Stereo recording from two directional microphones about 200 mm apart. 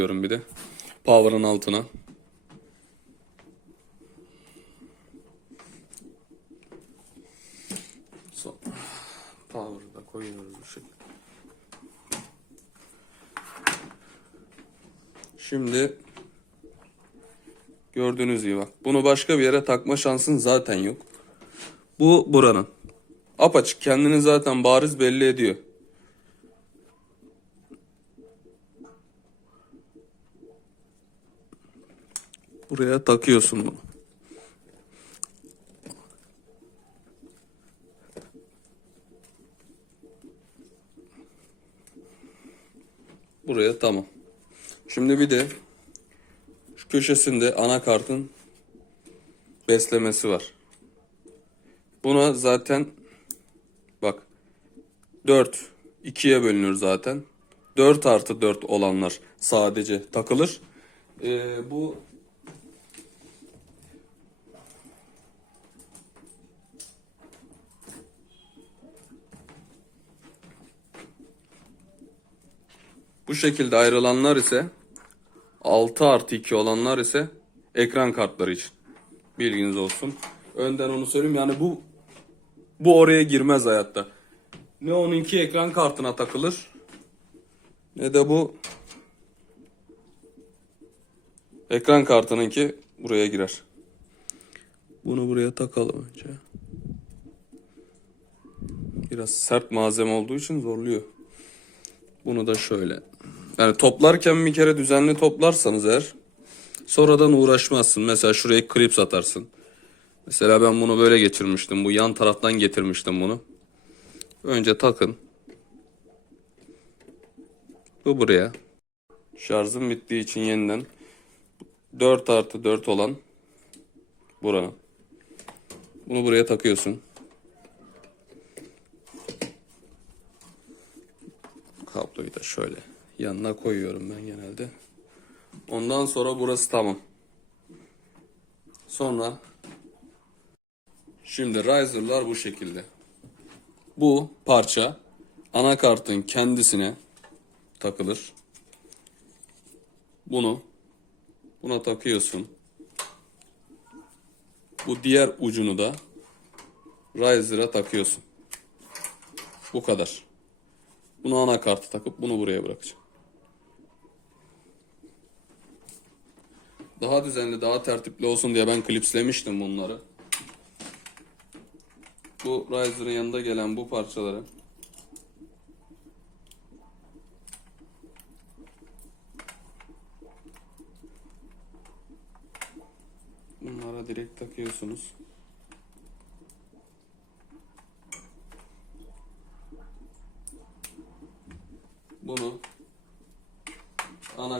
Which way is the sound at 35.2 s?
90° left.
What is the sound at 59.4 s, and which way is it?
Speech, 20° left (ahead or behind).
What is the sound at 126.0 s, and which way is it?
Speech, 45° left (ahead or behind).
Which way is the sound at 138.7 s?
25° left (ahead or behind).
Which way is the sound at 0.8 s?
40° right (ahead or behind).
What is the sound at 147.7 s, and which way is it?
Speech, 55° left (ahead or behind).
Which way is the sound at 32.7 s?
55° left (ahead or behind).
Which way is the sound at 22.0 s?
50° left (ahead or behind).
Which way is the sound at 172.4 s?
30° left (ahead or behind).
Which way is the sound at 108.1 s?
50° left (ahead or behind).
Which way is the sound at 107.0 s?
55° left (ahead or behind).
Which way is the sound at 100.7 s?
25° left (ahead or behind).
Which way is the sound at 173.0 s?
30° left (ahead or behind).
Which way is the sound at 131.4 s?
25° left (ahead or behind).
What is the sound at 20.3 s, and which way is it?
Speech, 25° left (ahead or behind).